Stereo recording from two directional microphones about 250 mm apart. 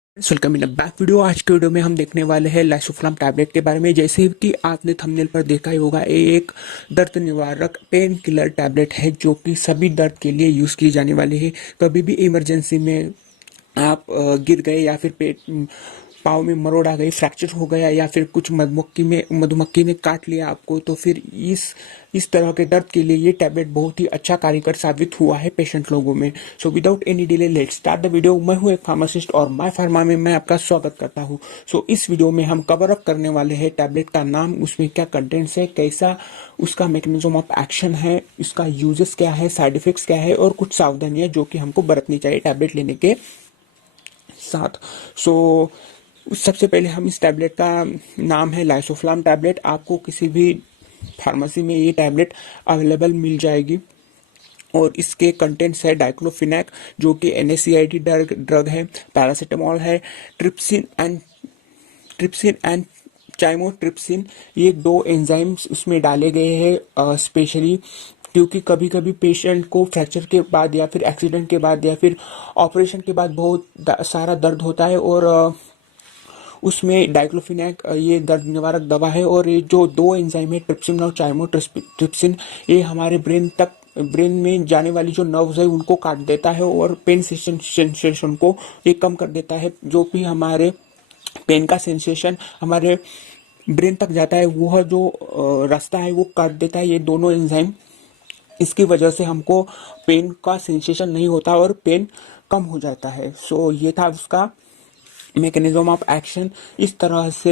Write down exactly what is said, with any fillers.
Welcome in back video. आज के video में हम देखने वाले हैं लाइसोफ्लाम टैबलेट के बारे में। जैसे कि आपने थंबनेल पर देखा ही होगा, ये एक दर्द निवारक पेन किलर टैबलेट है जो कि सभी दर्द के लिए यूज़ की जाने वाली है। कभी भी इमरजेंसी में आप गिर गए या फिर पेट पाँव में मरोड़ आ गई, फ्रैक्चर हो गया या फिर कुछ मधुमक्खी में मधुमक्खी ने काट लिया आपको, तो फिर इस इस तरह के दर्द के लिए ये टैबलेट बहुत ही अच्छा कारगर साबित हुआ है पेशेंट लोगों में। So without any delay let's start the video. मैं हूँ एक फार्मासिस्ट और माय फार्मा में मैं आपका स्वागत करता हूँ। सो इस वीडियो में हम कवर अप करने वाले हैं टैबलेट का नाम, उसमें क्या कंटेंट्स है, कैसा उसका मैकेनिज्म ऑफ एक्शन है, इसका यूजेस क्या है, साइड इफेक्ट्स क्या है और कुछ सावधानियां जो कि हमको बरतनी चाहिए टैबलेट लेने के साथ। सो सबसे पहले हम इस टैबलेट का नाम है लाइसोफ्लाम टैबलेट। आपको किसी भी फार्मेसी में ये टैबलेट अवेलेबल मिल जाएगी और इसके कंटेंट्स है डाइक्लोफिनेक जो कि N A C I D drug drug है, पैरासीटामोल है, ट्रिप्सिन एंड ट्रिप्सिन एंड चाइमोट्रिप्सिन, ये दो एंजाइम्स उसमें डाले गए हैं स्पेशली क्योंकि कभी कभी पेशेंट को फ्रैक्चर के बाद या फिर एक्सीडेंट के बाद या फिर ऑपरेशन के बाद बहुत सारा दर्द होता है और उसमें डाइक्लोफिनेक ये दर्द निवारक दवा है। और ये जो दो एंजाइम है ट्रिप्सिन और चाइमोट्रिप्सिन, ये हमारे ब्रेन तक ब्रेन में जाने वाली जो नर्व्स है उनको काट देता है और पेन सेंसेशन को ये कम कर देता है। जो भी हमारे पेन का सेंसेशन हमारे ब्रेन तक जाता है वह जो रास्ता है वो काट देता है ये दोनों एंजाइम। इसकी वजह से हमको पेन का सेंसेशन नहीं होता और पेन कम हो जाता है। सो ये था उसका मैकेनिज्म ऑफ एक्शन। इस तरह से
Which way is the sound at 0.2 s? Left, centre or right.
Left.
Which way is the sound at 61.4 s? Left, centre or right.
Left.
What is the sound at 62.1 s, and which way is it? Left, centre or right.
Speech, left.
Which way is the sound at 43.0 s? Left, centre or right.
Left.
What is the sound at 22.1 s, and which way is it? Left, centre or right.
Speech, left.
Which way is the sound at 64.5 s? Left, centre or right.
Left.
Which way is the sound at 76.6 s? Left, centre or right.
Left.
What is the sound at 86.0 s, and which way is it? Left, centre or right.
Speech, left.